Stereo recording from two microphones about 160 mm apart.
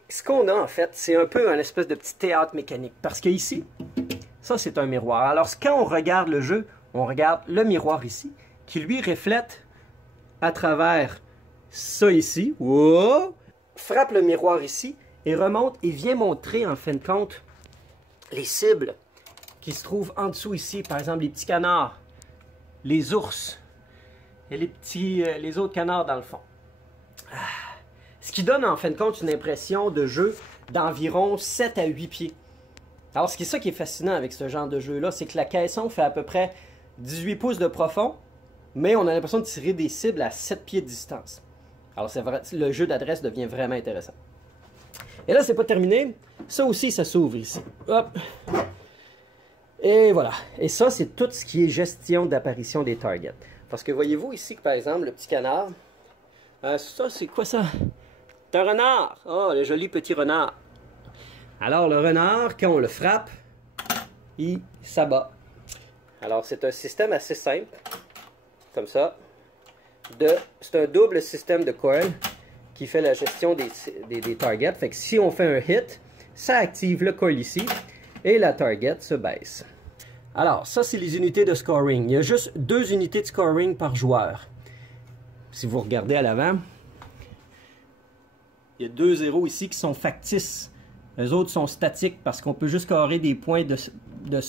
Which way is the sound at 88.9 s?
40° right (ahead or behind).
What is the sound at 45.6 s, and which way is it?
Speech, 50° right (ahead or behind).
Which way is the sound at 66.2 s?
20° right (ahead or behind).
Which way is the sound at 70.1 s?
15° right (ahead or behind).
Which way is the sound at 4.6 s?
10° right (ahead or behind).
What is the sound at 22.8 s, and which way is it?
Speech, 15° left (ahead or behind).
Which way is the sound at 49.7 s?
30° right (ahead or behind).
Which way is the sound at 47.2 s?
35° right (ahead or behind).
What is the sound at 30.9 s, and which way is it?
Speech, centre (ahead or behind).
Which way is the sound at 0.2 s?
15° right (ahead or behind).